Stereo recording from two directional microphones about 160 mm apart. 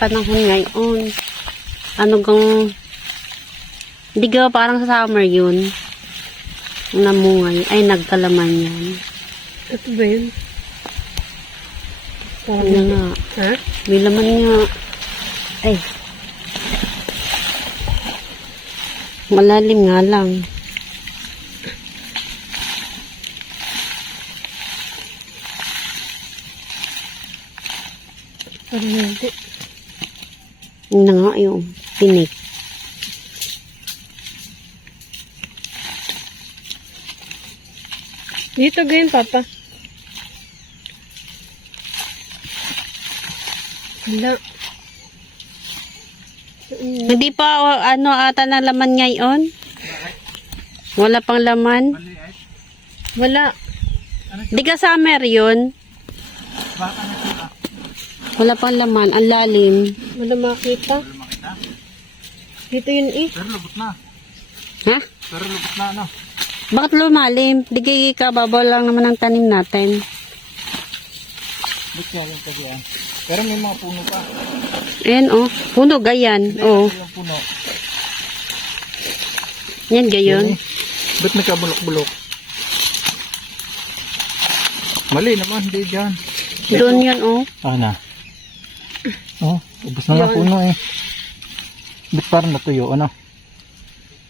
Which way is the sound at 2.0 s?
5° left (ahead or behind).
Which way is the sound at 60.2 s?
35° right (ahead or behind).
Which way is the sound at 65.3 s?
Centre (ahead or behind).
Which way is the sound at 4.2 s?
Centre (ahead or behind).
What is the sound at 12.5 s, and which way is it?
Speech, 70° right (ahead or behind).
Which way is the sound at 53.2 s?
60° right (ahead or behind).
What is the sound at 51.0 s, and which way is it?
Speech, centre (ahead or behind).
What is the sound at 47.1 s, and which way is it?
Speech, centre (ahead or behind).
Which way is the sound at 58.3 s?
25° left (ahead or behind).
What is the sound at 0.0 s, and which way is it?
Speech, 5° left (ahead or behind).